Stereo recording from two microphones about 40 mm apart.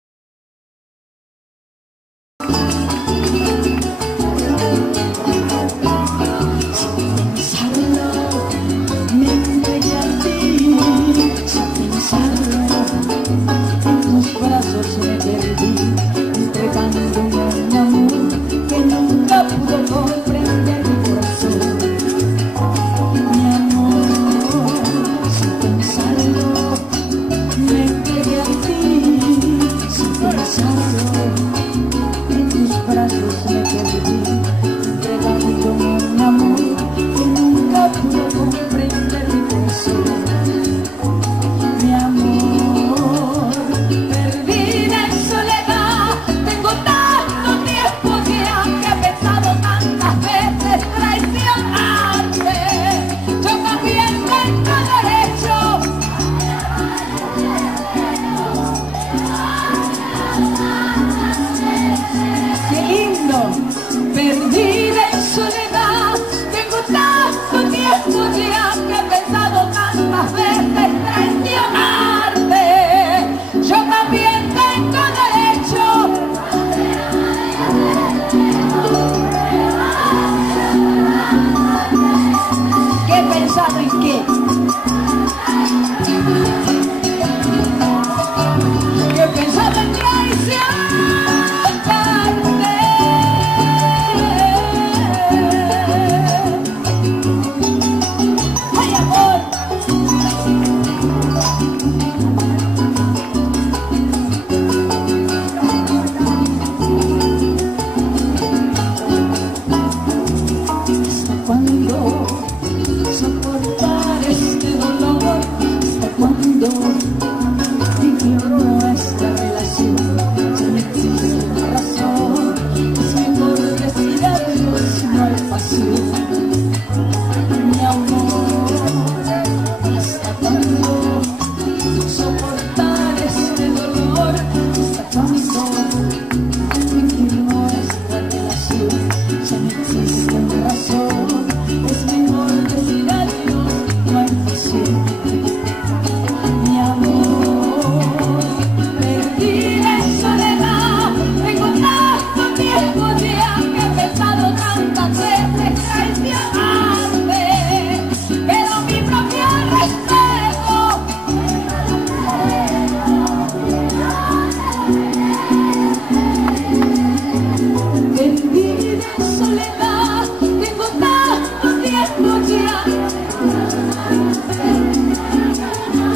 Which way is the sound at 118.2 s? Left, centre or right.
Right.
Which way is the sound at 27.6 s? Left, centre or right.
Right.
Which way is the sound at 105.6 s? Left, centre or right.
Right.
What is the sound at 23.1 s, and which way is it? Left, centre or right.
Music, right.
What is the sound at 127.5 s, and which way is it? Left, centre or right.
Music, right.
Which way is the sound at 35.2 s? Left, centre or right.
Right.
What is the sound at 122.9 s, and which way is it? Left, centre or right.
Salsa music, right.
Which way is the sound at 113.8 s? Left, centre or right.
Right.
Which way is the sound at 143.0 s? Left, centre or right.
Right.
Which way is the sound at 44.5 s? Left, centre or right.
Right.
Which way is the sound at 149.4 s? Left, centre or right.
Right.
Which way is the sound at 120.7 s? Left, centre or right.
Right.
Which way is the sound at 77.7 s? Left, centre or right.
Right.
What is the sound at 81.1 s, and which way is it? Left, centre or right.
Music, right.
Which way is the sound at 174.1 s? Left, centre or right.
Right.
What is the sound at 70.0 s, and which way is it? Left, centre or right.
Music, right.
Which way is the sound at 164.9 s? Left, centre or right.
Right.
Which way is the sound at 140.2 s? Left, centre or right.
Right.